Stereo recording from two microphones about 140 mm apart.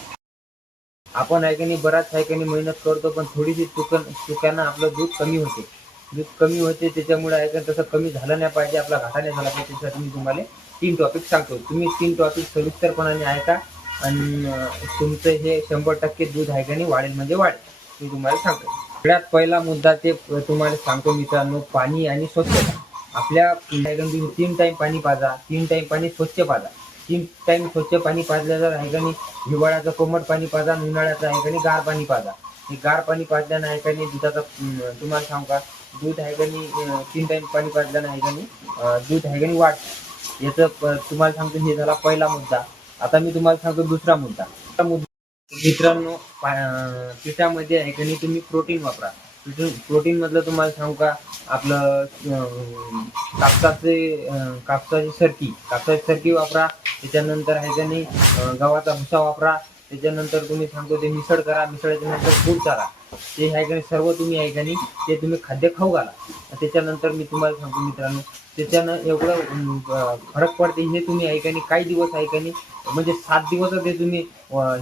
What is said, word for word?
आपण आहे की नाही बराच आहे की नाही मेहनत करतो, पण थोडीशी चुक चुक्यानं आपलं दूध कमी होते. दूध कमी होते त्याच्यामुळे आहे का तसं कमी झालं नाही पाहिजे, आपला घाटा नाही झाला पाहिजे. त्यासाठी मी तुम्हाला तीन टॉपिक सांगतो. तुम्ही तीन टॉपिक सविस्तरपणाने ऐका आणि तुमचं हे शंभर टक्के दूध आहे का नाही वाढेल म्हणजे वाढेल. मी तुम्हाला सांगतो. सगळ्यात पहिला मुद्दा ते तुम्हाला सांगतो मित्रांनो, पाणी आणि स्वच्छता. आपल्या तुम्ही तीन टाईम पाणी पाजा, तीन टाईम पाणी स्वच्छ पाजा. तीन टाईम स्वच्छ पाणी पाजल्याचं आहे का नाही, हिवाळ्याचं कोमट पाणी पाजा, उन्हाळ्याचं आहे का नाही गार पाणी पाजा. हे गार पाणी पाजल्यानं आहे का नाही दुधाचा तुम्हाला सांगू का दूध आहे का नाही तीन टाईम पाणी पाजल्यानं आहे का नाही दूध आहे का नाही वाढतं. याचं तुम्हाला सांगतो हे झाला पहिला मुद्दा. आता मी तुम्हाला सांगतो दुसरा मुद्दा. मित्रांनो पिठामध्ये आहे का नाही तुम्ही प्रोटीन वापरा. प्रोटीन मधलं तुम्हाला सांगू का आपलं कापसाचे कापसाची सरकी कापसाची सरकी वापरा. त्याच्यानंतर आहे का नाही गव्हाचा भुसा वापरा. त्याच्यानंतर तुम्ही सांगतो ते मिसळ करा. मिसळाच्या नंतर दूध चारा. ते आहे का नाही सर्व तुम्ही आहे का नाही ते तुम्ही खाद्य खाऊ घाला. त्याच्यानंतर मी तुम्हाला सांगतो मित्रांनो त्याच्यानं एवढं फरक पडते. हे तुम्ही आहे का नाही काही दिवस आहे का नाही म्हणजे सात दिवस ते तुम्ही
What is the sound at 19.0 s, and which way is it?
Speech, 20° right (ahead or behind).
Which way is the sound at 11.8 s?
20° right (ahead or behind).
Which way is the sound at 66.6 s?
15° right (ahead or behind).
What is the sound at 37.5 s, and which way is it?
Speech, 20° right (ahead or behind).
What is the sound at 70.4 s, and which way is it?
Speech, 15° right (ahead or behind).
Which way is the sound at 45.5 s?
Centre (ahead or behind).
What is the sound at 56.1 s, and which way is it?
Speech, 15° right (ahead or behind).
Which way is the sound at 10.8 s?
5° right (ahead or behind).